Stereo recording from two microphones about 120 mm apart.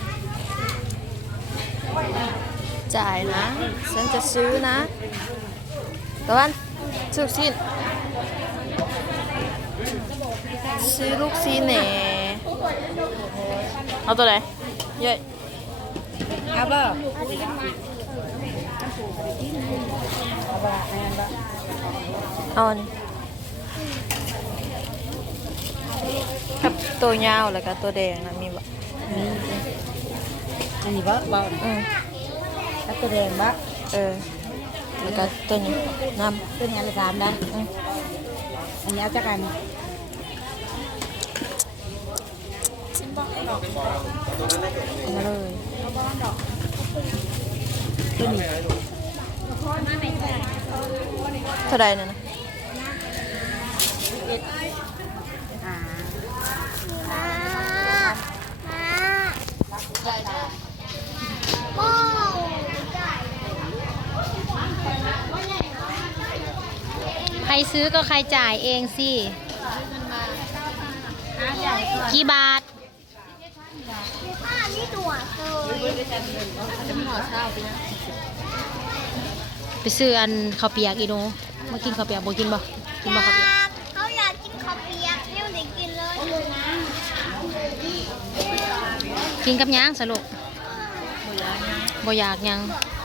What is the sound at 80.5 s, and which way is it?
Speech, 40° right (ahead or behind).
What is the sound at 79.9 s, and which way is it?
Speech, 30° right (ahead or behind).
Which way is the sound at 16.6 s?
50° left (ahead or behind).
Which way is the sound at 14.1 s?
30° right (ahead or behind).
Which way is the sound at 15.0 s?
40° right (ahead or behind).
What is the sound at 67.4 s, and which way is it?
A child's voice, 35° right (ahead or behind).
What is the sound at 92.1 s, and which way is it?
Speech, 25° right (ahead or behind).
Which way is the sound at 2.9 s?
25° right (ahead or behind).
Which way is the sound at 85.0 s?
10° left (ahead or behind).